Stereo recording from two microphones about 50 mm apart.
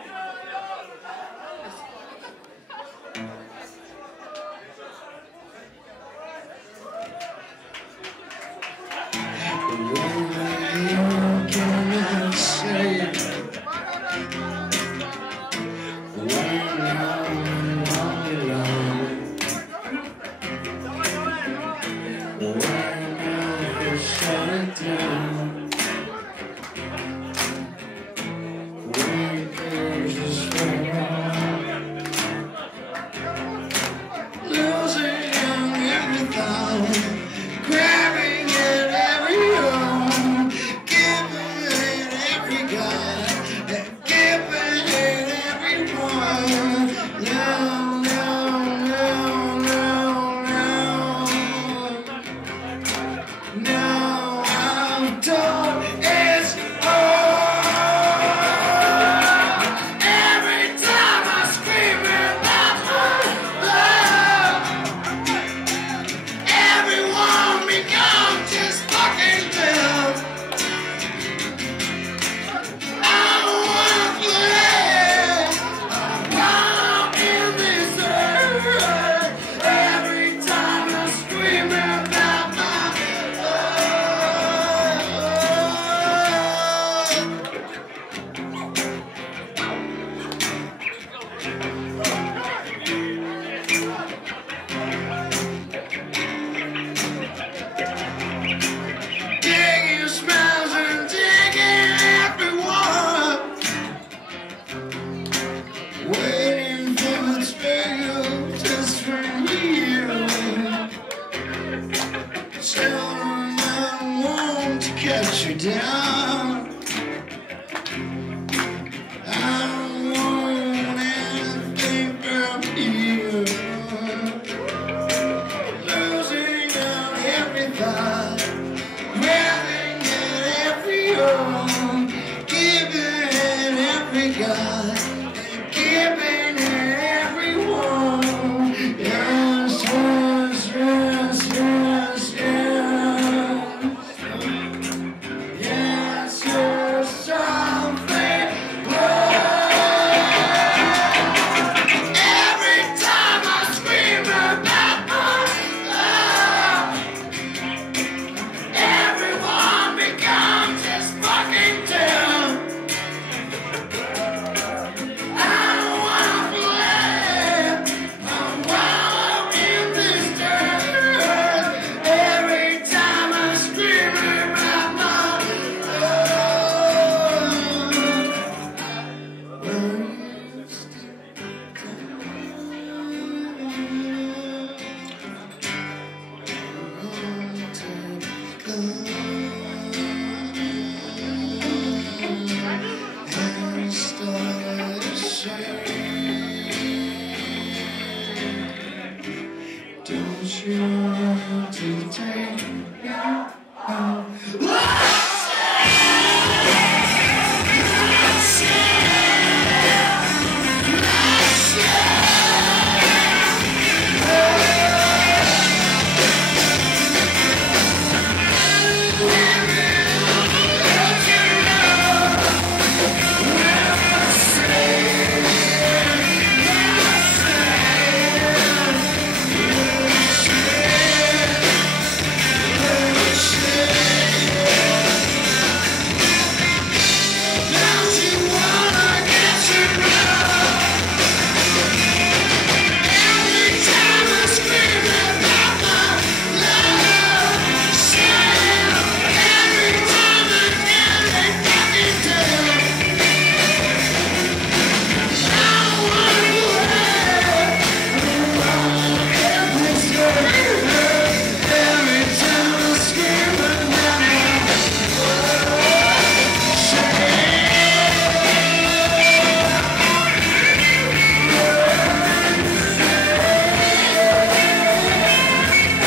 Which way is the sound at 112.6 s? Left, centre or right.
Centre.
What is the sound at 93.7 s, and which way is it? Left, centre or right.
Cutlery, centre.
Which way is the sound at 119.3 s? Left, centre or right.
Centre.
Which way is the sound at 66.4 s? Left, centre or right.
Centre.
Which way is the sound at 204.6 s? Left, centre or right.
Left.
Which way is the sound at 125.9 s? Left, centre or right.
Right.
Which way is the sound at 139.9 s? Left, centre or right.
Centre.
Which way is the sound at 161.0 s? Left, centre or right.
Right.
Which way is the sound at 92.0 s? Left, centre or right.
Centre.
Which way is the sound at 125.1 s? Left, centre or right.
Centre.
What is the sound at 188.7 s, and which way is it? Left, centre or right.
Music, centre.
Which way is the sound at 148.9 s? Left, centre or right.
Right.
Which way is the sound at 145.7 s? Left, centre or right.
Right.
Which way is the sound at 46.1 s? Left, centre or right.
Centre.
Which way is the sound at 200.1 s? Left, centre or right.
Centre.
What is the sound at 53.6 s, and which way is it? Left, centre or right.
Music, right.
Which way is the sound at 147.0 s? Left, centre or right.
Right.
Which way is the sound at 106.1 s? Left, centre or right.
Centre.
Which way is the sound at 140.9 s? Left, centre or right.
Right.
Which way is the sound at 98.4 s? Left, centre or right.
Centre.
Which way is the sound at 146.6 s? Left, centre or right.
Centre.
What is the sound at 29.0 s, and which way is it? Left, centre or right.
Music, right.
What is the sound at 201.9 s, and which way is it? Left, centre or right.
Music, centre.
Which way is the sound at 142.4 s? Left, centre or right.
Centre.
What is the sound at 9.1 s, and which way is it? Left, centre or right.
Music, centre.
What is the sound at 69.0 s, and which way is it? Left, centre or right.
Music, centre.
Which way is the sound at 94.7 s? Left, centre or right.
Centre.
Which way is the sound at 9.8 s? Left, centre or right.
Centre.